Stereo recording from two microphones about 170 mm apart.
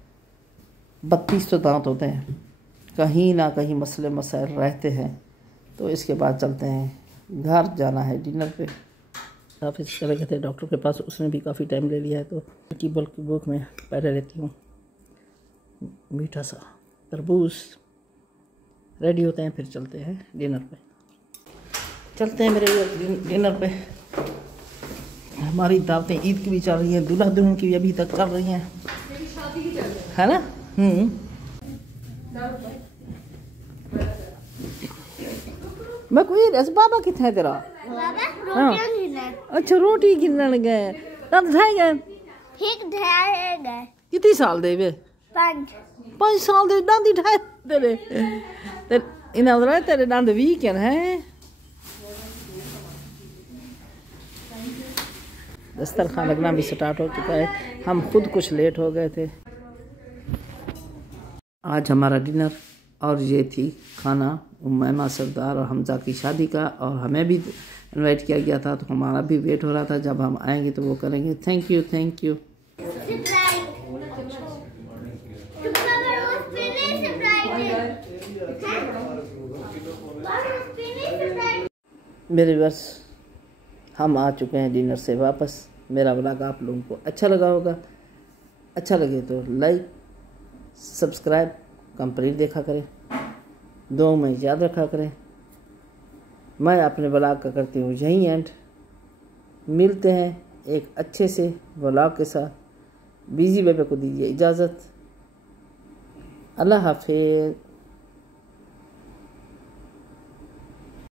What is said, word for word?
बत्तीस तो दांत होते हैं, कहीं ना कहीं मसले मसाइल रहते हैं। तो इसके बाद चलते हैं, घर जाना है डिनर पे। काफ़ी चले गए थे डॉक्टर के पास, उसने भी काफ़ी टाइम ले लिया है। तो की बल्क की बुक में पहले लेती हूँ मीठा सा तरबूज। रेडी होते हैं, फिर चलते हैं डिनर पे। चलते हैं मेरे डिनर पे। हमारी दावतें ईद की भी चल रही हैं, दूल्हा दुल्हन की भी अभी तक चल रही हैं, है ना। हम्म मैं कोई बाबा कितने है तेरा? हाँ। अच्छा रोटी गिनन गए तब ढाई गए ठीक ढाई गए। कितनी साल दे वे? पाँच पाँच साल दे दांदी ढाई तेरे तेरे इन्हें उधर तेरे दांद वीकेंड है। दस्तरखान लगना भी स्टार्ट हो चुका है, हम खुद कुछ लेट हो गए थे। आज हमारा डिनर और ये थी खाना उम्मा सरदार और हमजा की शादी का, और हमें भी इनवाइट किया गया था, तो हमारा भी वेट हो रहा था जब हम आएंगे तो वो करेंगे। Thank you thank you. मेरे बस हम आ चुके हैं डिनर से वापस। मेरा व्लॉग आप लोगों को अच्छा लगा होगा, अच्छा लगे तो लाइक सब्सक्राइब कंप्लीट देखा करें, दो में याद रखा करें। मैं अपने व्लॉग का करती हूँ यहीं एंड। मिलते हैं एक अच्छे से व्लॉग के साथ। बिजी बेबे को दीजिए इजाज़त। अल्लाह हाफिज़।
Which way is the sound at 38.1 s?
Centre (ahead or behind).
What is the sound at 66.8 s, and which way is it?
Speech, 20° right (ahead or behind).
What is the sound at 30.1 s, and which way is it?
A woman's voice, centre (ahead or behind).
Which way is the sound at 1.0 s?
15° right (ahead or behind).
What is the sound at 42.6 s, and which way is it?
A child's voice, 25° left (ahead or behind).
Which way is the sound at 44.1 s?
Centre (ahead or behind).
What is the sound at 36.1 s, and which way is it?
Speech, 20° right (ahead or behind).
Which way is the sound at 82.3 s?
20° right (ahead or behind).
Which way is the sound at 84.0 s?
15° right (ahead or behind).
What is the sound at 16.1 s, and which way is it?
Speech, 10° left (ahead or behind).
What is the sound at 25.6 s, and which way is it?
Speech, 10° right (ahead or behind).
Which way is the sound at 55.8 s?
Centre (ahead or behind).